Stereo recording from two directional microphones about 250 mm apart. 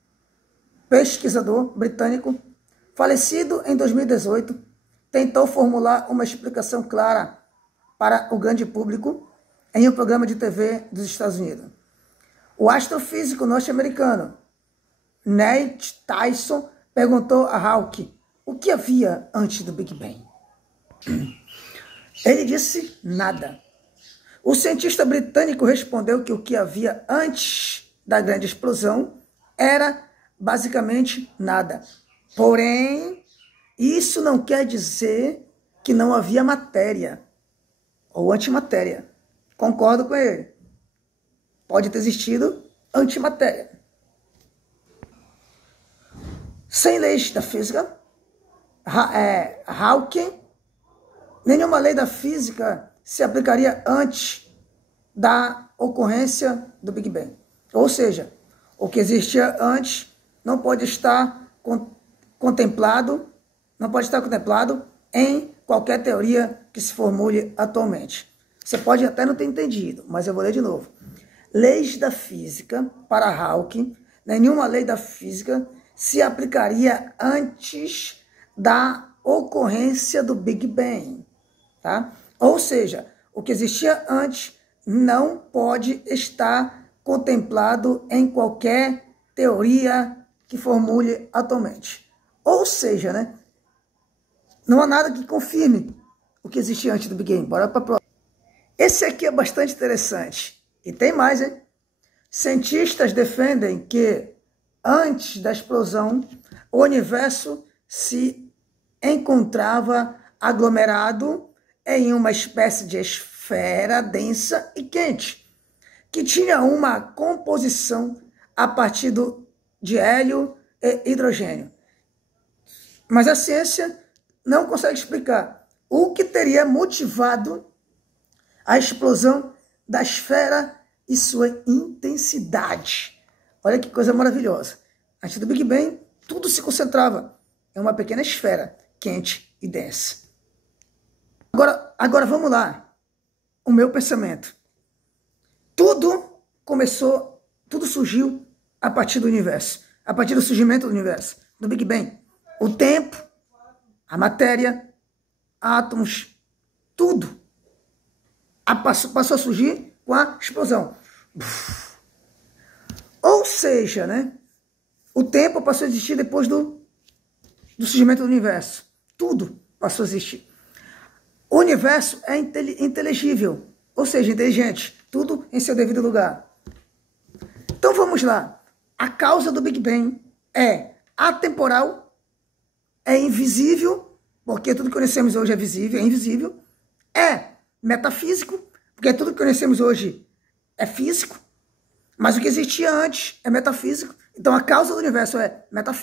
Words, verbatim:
pesquisador britânico, falecido em dois mil e dezoito, tentou formular uma explicação clara para o grande público em um programa de T V dos Estados Unidos. O astrofísico norte-americano Neil Tyson perguntou a Hawking o que havia antes do Big Bang. Ele disse nada. O cientista britânico respondeu que o que havia antes da grande explosão era basicamente nada. Porém, isso não quer dizer que não havia matéria ou antimatéria. Concordo com ele. Pode ter existido antimatéria. Sem leis da física, é, Hawking, nenhuma lei da física se aplicaria antes da ocorrência do Big Bang. Ou seja, o que existia antes não pode estar contemplado, não pode estar contemplado em qualquer teoria que se formule atualmente. Você pode até não ter entendido, mas eu vou ler de novo. Leis da física, para Hawking, nenhuma lei da física se aplicaria antes da ocorrência do Big Bang. Tá? Ou seja, o que existia antes não pode estar contemplado em qualquer teoria que formule atualmente. Ou seja, né, não há nada que confirme o que existia antes do Big Bang. Bora para a próxima. Esse aqui é bastante interessante. E tem mais, hein? Cientistas defendem que antes da explosão, o universo se encontrava aglomerado em uma espécie de esfera densa e quente, que tinha uma composição a partir do, de hélio e hidrogênio. Mas a ciência não consegue explicar o que teria motivado a explosão da esfera e sua intensidade. Olha que coisa maravilhosa. Antes do Big Bang, tudo se concentrava em uma pequena esfera quente e densa. Agora, agora vamos lá. O meu pensamento. Tudo começou, tudo surgiu a partir do universo. A partir do surgimento do universo, do Big Bang. O tempo, a matéria, átomos, tudo passou, passou a surgir com a explosão. Ou seja, né, o tempo passou a existir depois do, do surgimento do universo. Tudo passou a existir. O universo é inteligível, ou seja, inteligente. Tudo em seu devido lugar. Então vamos lá. A causa do Big Bang é atemporal, é invisível, porque tudo que conhecemos hoje é visível, é invisível. É metafísico, porque tudo que conhecemos hoje é físico. Mas o que existia antes é metafísico. Então a causa do universo é metafísica.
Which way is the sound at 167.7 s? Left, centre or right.
Centre.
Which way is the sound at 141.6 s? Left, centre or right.
Centre.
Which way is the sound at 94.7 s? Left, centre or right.
Centre.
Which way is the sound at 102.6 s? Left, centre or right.
Centre.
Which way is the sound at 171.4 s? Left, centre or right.
Centre.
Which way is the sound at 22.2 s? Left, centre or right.
Centre.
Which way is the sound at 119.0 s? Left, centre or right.
Centre.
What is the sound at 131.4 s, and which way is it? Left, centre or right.
A man's voice, centre.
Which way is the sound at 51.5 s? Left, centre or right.
Centre.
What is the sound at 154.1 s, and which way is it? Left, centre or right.
A woman's voice, centre.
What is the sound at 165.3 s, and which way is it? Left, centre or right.
Speech, centre.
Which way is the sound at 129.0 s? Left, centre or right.
Centre.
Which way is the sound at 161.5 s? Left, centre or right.
Centre.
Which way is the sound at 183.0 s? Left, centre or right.
Centre.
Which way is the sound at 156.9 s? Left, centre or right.
Centre.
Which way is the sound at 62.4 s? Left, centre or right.
Centre.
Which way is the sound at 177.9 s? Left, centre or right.
Centre.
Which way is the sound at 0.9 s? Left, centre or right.
Centre.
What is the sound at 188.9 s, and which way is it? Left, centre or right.
A man's voice, centre.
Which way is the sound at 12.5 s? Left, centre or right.
Centre.